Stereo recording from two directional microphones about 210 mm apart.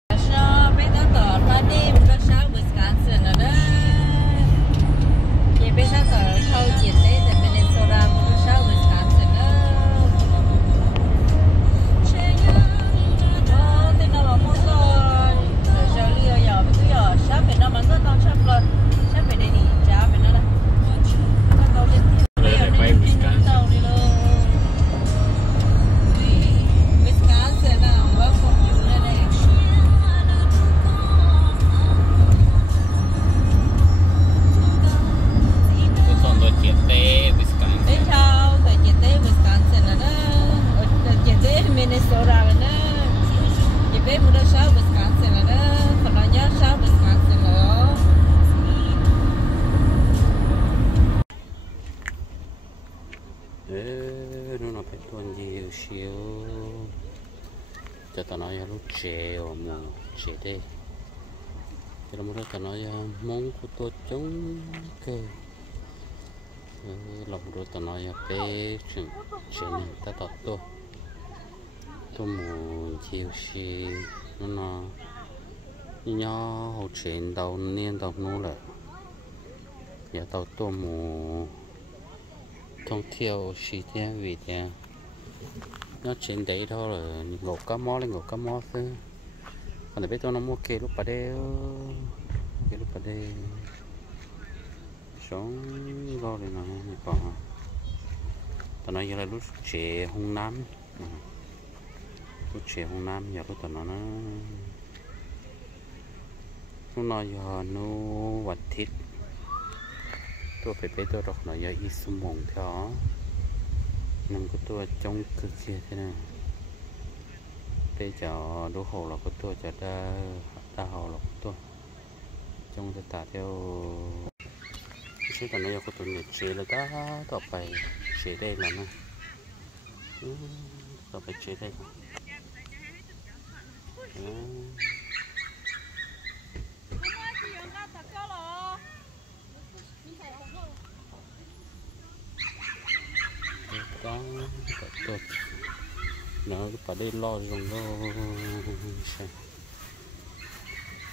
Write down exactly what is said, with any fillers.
Sampai tu tadi tadi bukan saya Wisconsin ada. Dia besar tu kau jadi di Minnesota bukan saya Wisconsin ada. Oh, tu nama motor. Jadi ya, betul ya. Siapa nama tu tahu siapa? Siapa dia ni? Siapa dia lah? Tahu dia. Dia ni Wisconsin. Tahu dia lo. Wisconsin lah, welcome you lah ni. Wisconsin. Chào, tại chị tới Wisconsin là nó, chị tới Minnesota là nó, chị biết một đứa sáu Wisconsin là nó, còn nó nhớ sáu Wisconsin là đó. Ê, nó nó phải tuần nhiều xíu, cho tao nói lúc trèo mà trèo đây, cho nó một đứa tao nói mong của tôi chống cơ. Lòng rồi tao nói bé chuyện chuyện ta tọt tôi tôi muốn chiều xí nó nó nhỏ hậu chuyện đầu niên đầu nô là giờ tao tôi muốn thông theo xí thế vì thế nó chuyện đấy thôi là ngồi cá mó lên ngồi cá mó chứ còn để biết tôi nó mua kê lúc bà đeo kê lúc bà đeo sống lo đi nào còn tao nói giờ là lúc trẻ hung nam lúc trẻ hung nam giờ lúc tao nói nó lúc nói giờ nó vật thịt tôi phải biết tôi đọc nói giờ ít sum mỏng theo nên của tôi trong cơ kia thế này bây giờ đố hồ là của tôi giờ đa đa hồ là của tôi trong cái tả theo chứ còn bây giờ có tụi người chế là đãต่อไปchế đây là nóต่อไปchế đây đó tốt nó phải đây lo dùng nó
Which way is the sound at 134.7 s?
45° right (ahead or behind).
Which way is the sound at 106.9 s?
15° left (ahead or behind).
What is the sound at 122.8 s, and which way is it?
Speech, 20° left (ahead or behind).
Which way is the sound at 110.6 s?
15° left (ahead or behind).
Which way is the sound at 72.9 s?
20° left (ahead or behind).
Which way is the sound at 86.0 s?
25° left (ahead or behind).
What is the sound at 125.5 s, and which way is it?
Speech, 10° left (ahead or behind).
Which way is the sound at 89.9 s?
20° left (ahead or behind).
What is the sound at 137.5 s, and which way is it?
Vehicle, 5° right (ahead or behind).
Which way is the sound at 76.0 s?
20° left (ahead or behind).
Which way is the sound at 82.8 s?
25° left (ahead or behind).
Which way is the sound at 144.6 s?
Centre (ahead or behind).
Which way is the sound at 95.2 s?
15° left (ahead or behind).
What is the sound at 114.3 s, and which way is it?
Speech, 15° left (ahead or behind).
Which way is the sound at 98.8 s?
10° left (ahead or behind).